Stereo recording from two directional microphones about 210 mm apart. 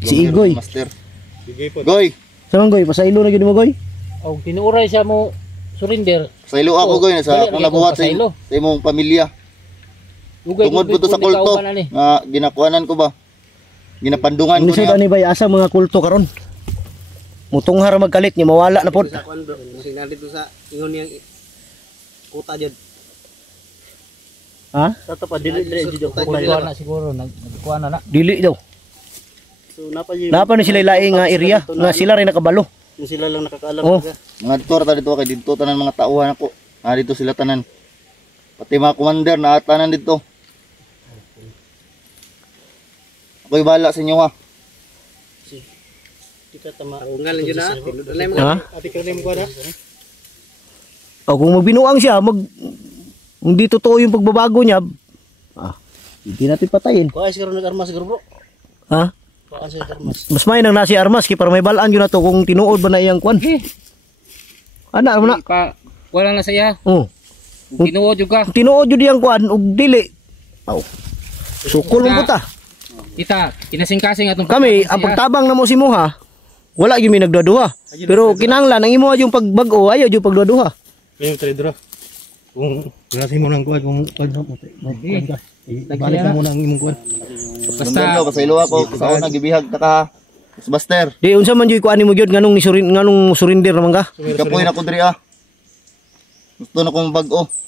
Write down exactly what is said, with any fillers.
Si Igoy. Master. Goy. Saan Goy? Pasaylo na gid mo Goy? Oh, tinuuray siya mo surrender. Pasaylo ako Goy sa akong nabuhat sa sa imong pamilya. Tungod po to sa kulto. Nga ginakuanan ko ba? Ginapandungan ko niya. Ano ba asa mga kulto karon? Mutunghar magkalit niya mawala na pod. Sa kuan bro, signal dito sa ingon yang kuta jud. Ha? Sa pa dili dili jud ko na siguro nagkuan na na. Dili daw. So napa napa ni sila laing nga area nga sila rin nakabalo. Sila lang nakakaalam oh. Mga dito ta dito kay dito tanan mga tauhan ako. Ah dito sila tanan. Pati mga commander na tanan dito. Ako'y bala sa inyo ha. Kita tama. Ungal lang yun na. Ha? Ati kalim ko na. O kung magbinuang siya, mag hindi totoo yung pagbabago niya, ah, hindi natin patayin. Kuha siguro nag-armas siguro bro. Ha? Kuha siguro nag-armas. Mas may nang nasi armas, kaya para may balaan yun na to kung tinuod ba na iyang kwan. Eh. Ana, ano na? Wala na sa iya. Oo. Kung tinuod juga. Kung tinuod yun iyang kwan, ug dili. Aw. Sukol mo ta. Kita, kinasing-kasing atong kami, ang pagtabang na mo si Muha, wala yung may nagdaduha. Pero kinanglan, ang imo yung pagbago, ayaw yung pagdaduha. Kaya yung trader, kung grasin mo ng kuwan, kung kuwan mo, balik mo ng imong kuwan. Basta, pasaylo ako, sa una, gibihag na ka, Buster. Di, unsa man yung kuwan mo yun, nganong surrender naman ka? Kapoy na ko diri ah. Gusto na kong bago.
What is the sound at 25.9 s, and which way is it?
Speech, 30° right (ahead or behind).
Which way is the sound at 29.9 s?
10° left (ahead or behind).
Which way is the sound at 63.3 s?
40° left (ahead or behind).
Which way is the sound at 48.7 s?
35° left (ahead or behind).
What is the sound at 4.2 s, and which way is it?
Speech, 30° left (ahead or behind).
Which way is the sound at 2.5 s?
20° left (ahead or behind).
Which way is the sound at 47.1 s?
50° left (ahead or behind).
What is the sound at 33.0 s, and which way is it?
Speech, 15° left (ahead or behind).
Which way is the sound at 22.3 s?
30° right (ahead or behind).